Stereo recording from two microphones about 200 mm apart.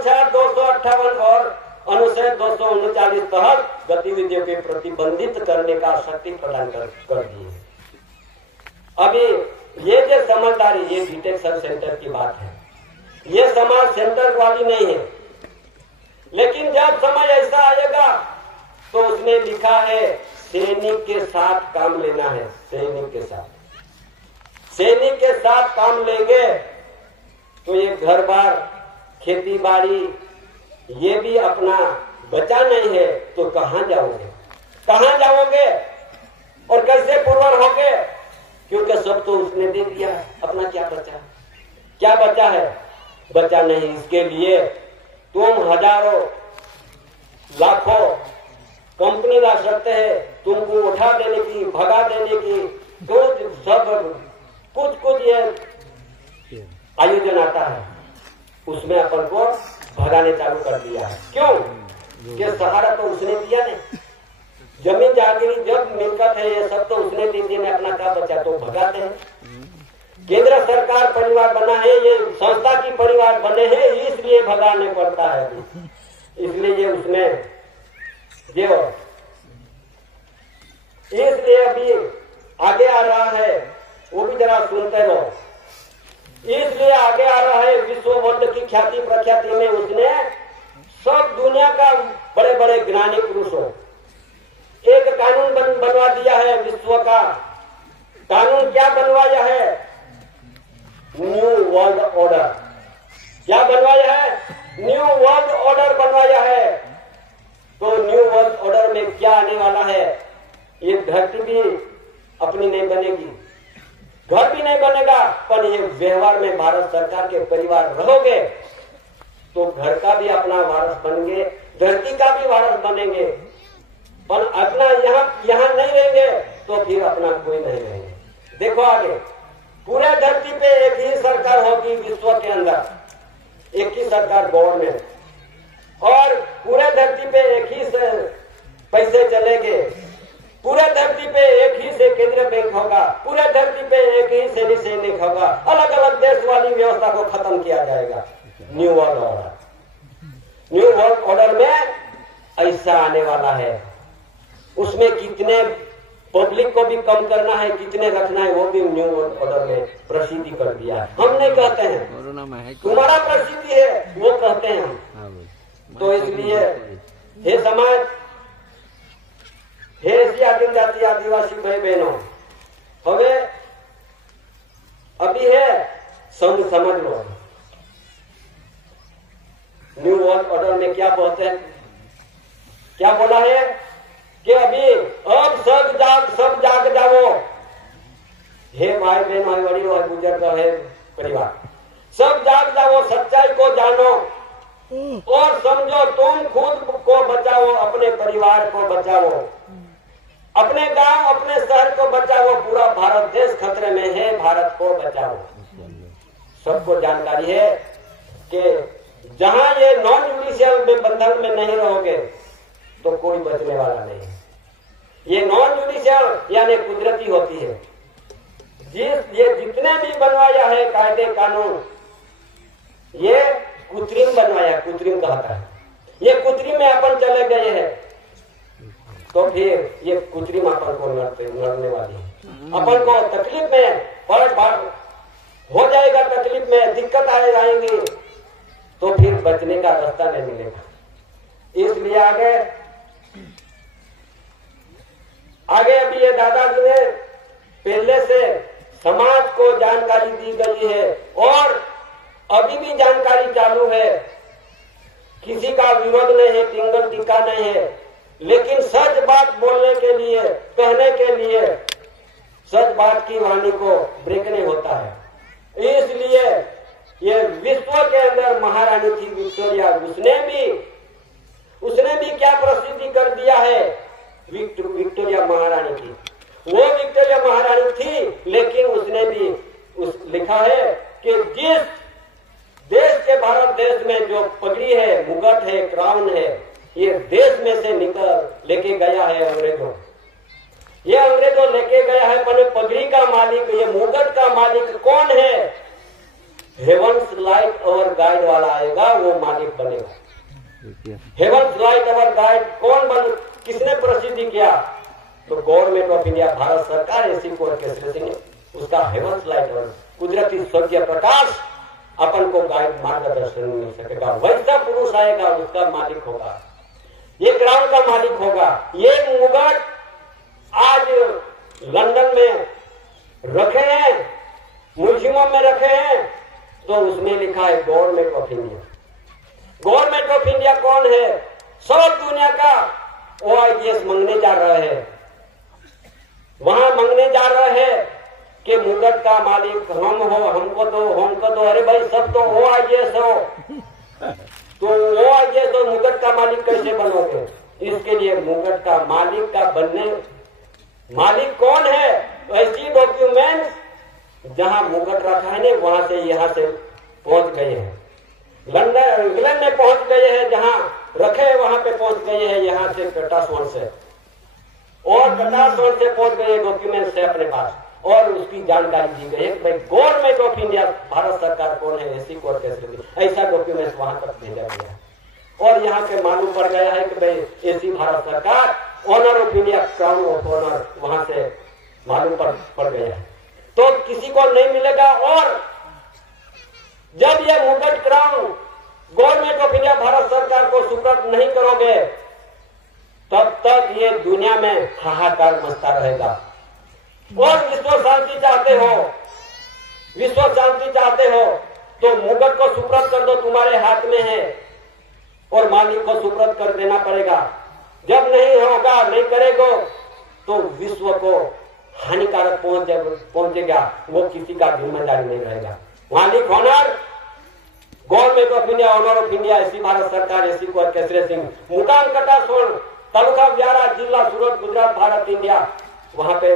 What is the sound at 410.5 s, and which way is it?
A man's voice, 30° right (ahead or behind).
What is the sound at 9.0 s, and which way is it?
Speech, 30° right (ahead or behind).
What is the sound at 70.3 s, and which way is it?
A man's voice, 30° right (ahead or behind).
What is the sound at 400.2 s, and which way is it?
A man's voice, 30° right (ahead or behind).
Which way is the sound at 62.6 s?
30° right (ahead or behind).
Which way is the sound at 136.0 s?
30° right (ahead or behind).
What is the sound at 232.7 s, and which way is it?
A man's voice, 30° right (ahead or behind).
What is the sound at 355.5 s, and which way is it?
A man's voice, 30° right (ahead or behind).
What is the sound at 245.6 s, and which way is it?
A man's voice, 30° right (ahead or behind).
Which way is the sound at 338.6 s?
30° right (ahead or behind).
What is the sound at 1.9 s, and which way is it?
A man's voice, 30° right (ahead or behind).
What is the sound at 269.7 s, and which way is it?
A man's voice, 30° right (ahead or behind).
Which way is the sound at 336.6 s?
30° right (ahead or behind).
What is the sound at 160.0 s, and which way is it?
A man's voice, 30° right (ahead or behind).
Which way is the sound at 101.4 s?
30° right (ahead or behind).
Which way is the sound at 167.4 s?
30° right (ahead or behind).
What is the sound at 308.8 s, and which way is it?
A man's voice, 30° right (ahead or behind).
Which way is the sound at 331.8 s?
30° right (ahead or behind).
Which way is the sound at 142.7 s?
30° right (ahead or behind).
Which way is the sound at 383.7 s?
30° right (ahead or behind).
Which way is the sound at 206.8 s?
30° right (ahead or behind).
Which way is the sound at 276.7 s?
30° right (ahead or behind).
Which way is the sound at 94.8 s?
30° right (ahead or behind).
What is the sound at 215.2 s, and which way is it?
A man's voice, 30° right (ahead or behind).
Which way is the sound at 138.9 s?
30° right (ahead or behind).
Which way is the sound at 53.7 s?
30° right (ahead or behind).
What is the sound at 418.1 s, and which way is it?
A man's voice, 30° right (ahead or behind).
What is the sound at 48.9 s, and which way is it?
A man's voice, 35° right (ahead or behind).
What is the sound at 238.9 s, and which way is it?
A man's voice, 30° right (ahead or behind).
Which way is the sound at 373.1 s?
30° right (ahead or behind).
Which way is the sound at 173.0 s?
30° right (ahead or behind).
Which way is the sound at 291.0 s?
30° right (ahead or behind).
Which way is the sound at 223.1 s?
30° right (ahead or behind).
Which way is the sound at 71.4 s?
30° right (ahead or behind).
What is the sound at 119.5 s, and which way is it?
A man's voice, 30° right (ahead or behind).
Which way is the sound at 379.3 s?
30° right (ahead or behind).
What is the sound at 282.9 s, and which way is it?
Speech, 30° right (ahead or behind).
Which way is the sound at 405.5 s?
30° right (ahead or behind).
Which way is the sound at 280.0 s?
35° right (ahead or behind).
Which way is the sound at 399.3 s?
60° left (ahead or behind).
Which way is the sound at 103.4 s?
30° right (ahead or behind).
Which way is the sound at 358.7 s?
30° right (ahead or behind).